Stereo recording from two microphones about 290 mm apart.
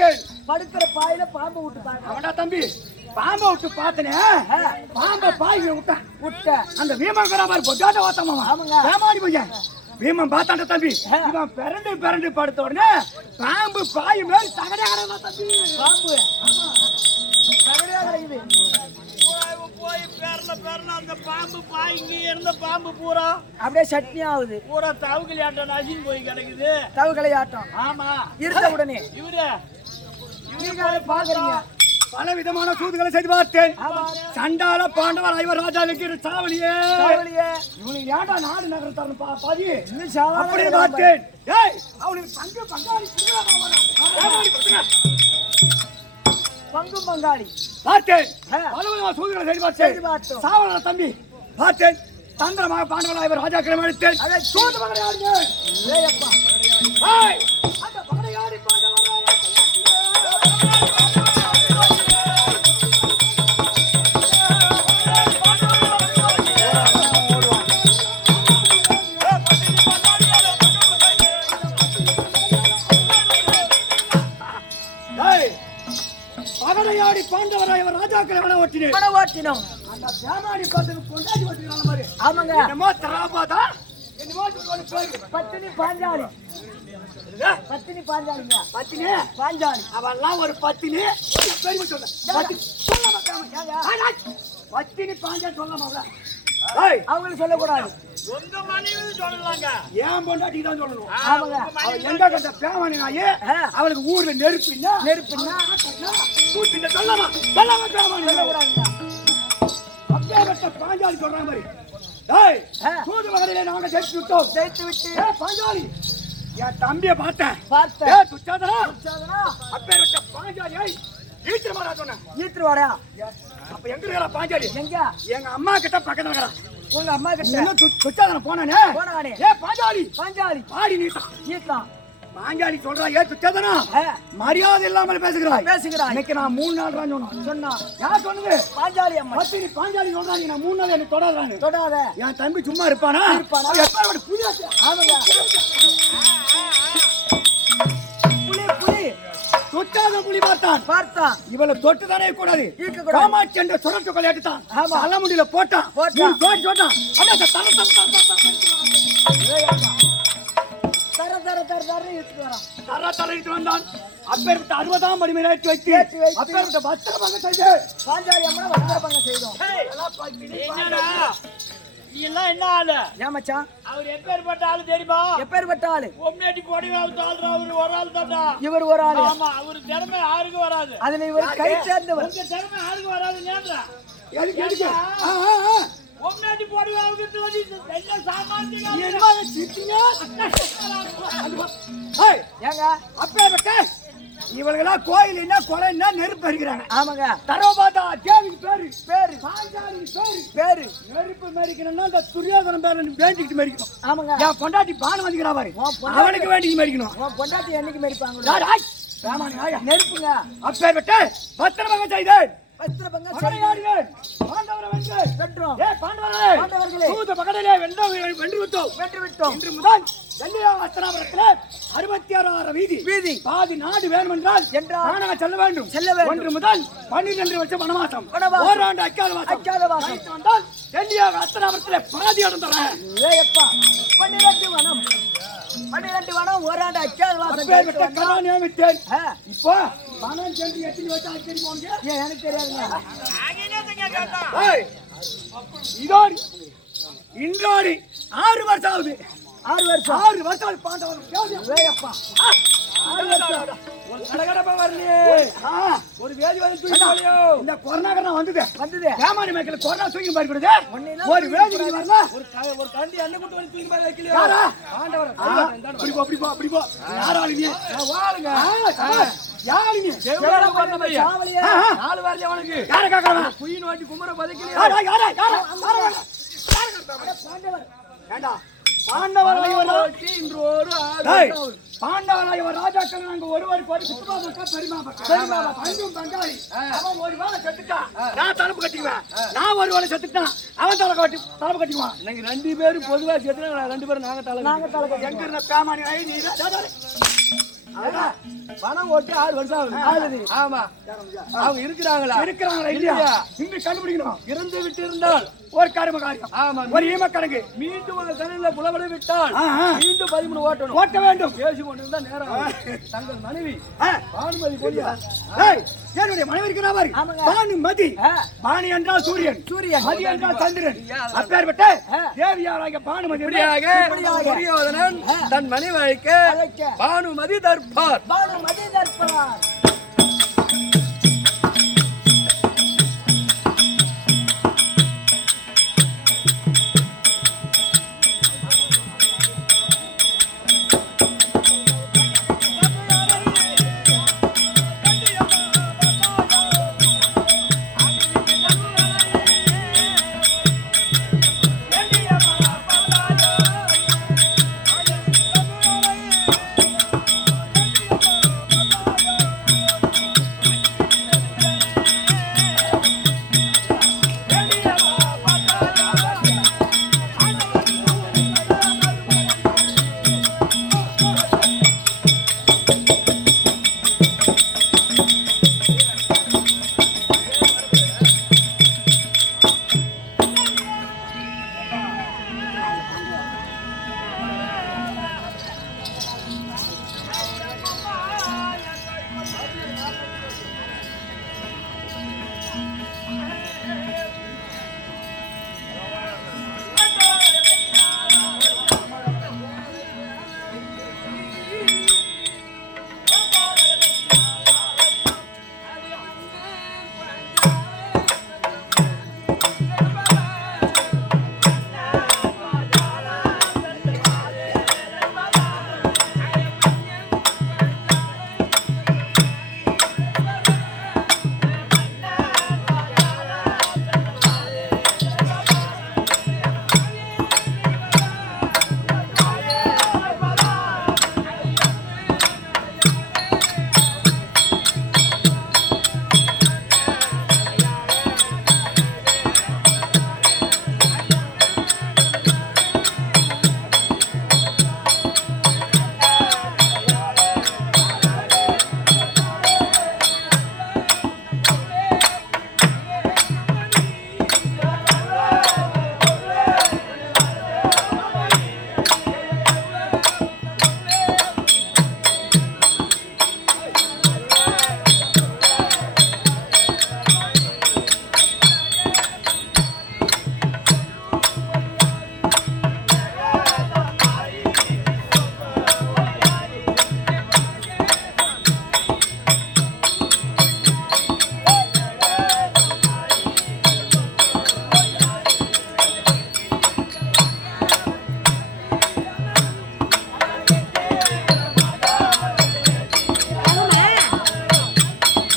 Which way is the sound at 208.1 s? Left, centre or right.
Centre.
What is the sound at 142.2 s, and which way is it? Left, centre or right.
Speech, centre.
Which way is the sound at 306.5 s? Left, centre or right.
Centre.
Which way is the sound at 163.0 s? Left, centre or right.
Centre.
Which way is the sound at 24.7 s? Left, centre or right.
Centre.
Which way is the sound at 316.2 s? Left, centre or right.
Centre.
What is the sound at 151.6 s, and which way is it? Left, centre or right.
Jingle bell, centre.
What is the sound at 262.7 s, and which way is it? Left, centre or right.
Speech, left.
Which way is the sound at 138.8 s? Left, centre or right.
Centre.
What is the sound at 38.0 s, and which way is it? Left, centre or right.
A man's voice, centre.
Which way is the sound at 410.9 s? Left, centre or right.
Centre.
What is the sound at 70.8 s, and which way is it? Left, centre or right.
Music, centre.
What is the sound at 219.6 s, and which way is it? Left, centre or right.
A man's voice, centre.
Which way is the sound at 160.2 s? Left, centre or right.
Centre.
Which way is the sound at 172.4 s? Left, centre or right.
Centre.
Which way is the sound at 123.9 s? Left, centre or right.
Centre.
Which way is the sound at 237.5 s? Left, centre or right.
Centre.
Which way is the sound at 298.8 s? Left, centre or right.
Centre.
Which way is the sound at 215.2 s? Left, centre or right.
Centre.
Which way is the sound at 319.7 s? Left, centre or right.
Centre.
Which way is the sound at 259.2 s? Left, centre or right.
Centre.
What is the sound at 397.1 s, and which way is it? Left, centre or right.
Music, centre.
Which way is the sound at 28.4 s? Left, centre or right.
Centre.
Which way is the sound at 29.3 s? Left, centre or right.
Centre.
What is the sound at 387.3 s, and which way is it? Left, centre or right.
Music, centre.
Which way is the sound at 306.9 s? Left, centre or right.
Centre.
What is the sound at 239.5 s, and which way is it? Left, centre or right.
A man's voice, centre.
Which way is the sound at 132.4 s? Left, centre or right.
Centre.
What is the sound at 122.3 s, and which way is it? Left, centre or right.
Speech, centre.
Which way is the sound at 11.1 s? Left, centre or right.
Centre.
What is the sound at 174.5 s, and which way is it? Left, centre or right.
A man's voice, centre.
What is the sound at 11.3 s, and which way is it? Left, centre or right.
Speech, centre.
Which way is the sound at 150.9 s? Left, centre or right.
Centre.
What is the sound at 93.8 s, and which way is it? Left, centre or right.
Speech, centre.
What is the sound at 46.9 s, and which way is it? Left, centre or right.
Speech, centre.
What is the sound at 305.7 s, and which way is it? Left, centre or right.
A man's voice, centre.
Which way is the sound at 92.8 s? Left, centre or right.
Centre.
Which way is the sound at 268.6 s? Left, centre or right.
Centre.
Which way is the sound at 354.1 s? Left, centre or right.
Centre.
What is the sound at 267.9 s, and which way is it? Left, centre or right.
Speech, centre.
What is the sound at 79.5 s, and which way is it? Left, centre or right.
Speech, centre.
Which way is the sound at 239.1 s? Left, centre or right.
Centre.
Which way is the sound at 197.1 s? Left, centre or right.
Centre.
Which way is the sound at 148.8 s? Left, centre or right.
Centre.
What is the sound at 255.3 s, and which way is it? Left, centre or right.
A man's voice, centre.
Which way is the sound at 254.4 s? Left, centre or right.
Left.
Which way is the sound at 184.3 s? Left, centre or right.
Centre.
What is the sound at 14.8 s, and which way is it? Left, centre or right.
Wind chime, centre.